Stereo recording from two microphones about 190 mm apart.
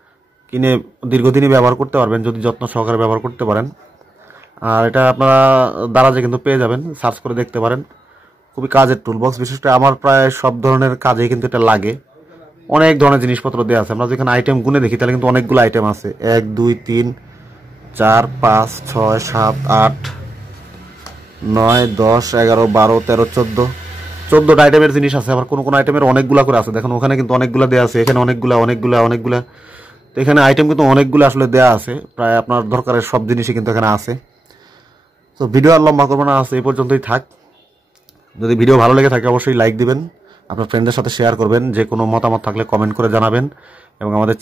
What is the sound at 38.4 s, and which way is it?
A man's voice, centre (ahead or behind).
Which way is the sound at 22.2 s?
20° right (ahead or behind).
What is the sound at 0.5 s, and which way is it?
Speech, 10° right (ahead or behind).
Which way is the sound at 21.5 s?
15° right (ahead or behind).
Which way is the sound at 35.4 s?
20° right (ahead or behind).